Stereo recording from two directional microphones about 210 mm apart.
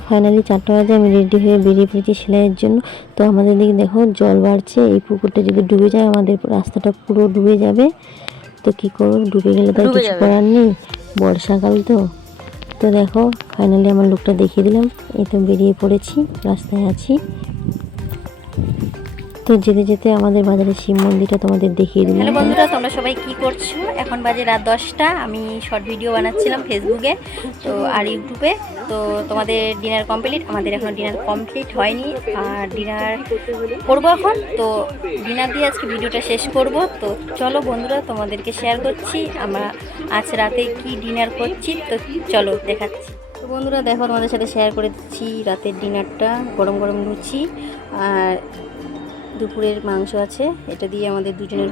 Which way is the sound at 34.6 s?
15° right (ahead or behind).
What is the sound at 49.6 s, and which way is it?
A woman's voice, 40° left (ahead or behind).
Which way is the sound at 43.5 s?
35° left (ahead or behind).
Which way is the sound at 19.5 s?
25° left (ahead or behind).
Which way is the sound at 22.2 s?
10° right (ahead or behind).